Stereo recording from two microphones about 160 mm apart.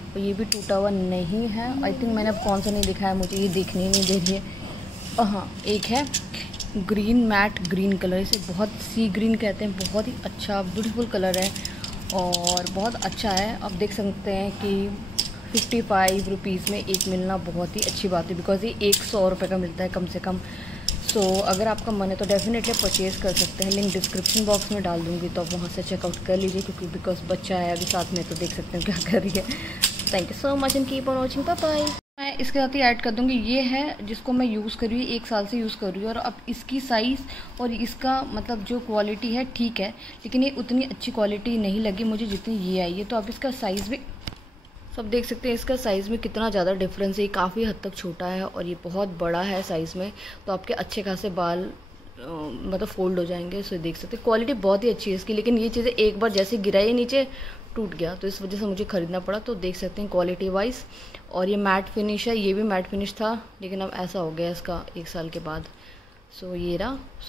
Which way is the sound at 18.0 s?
Centre (ahead or behind).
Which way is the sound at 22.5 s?
10° left (ahead or behind).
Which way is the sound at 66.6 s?
Centre (ahead or behind).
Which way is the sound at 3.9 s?
30° left (ahead or behind).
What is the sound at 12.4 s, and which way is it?
Speech, centre (ahead or behind).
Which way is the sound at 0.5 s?
10° left (ahead or behind).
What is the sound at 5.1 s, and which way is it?
Speech, 5° left (ahead or behind).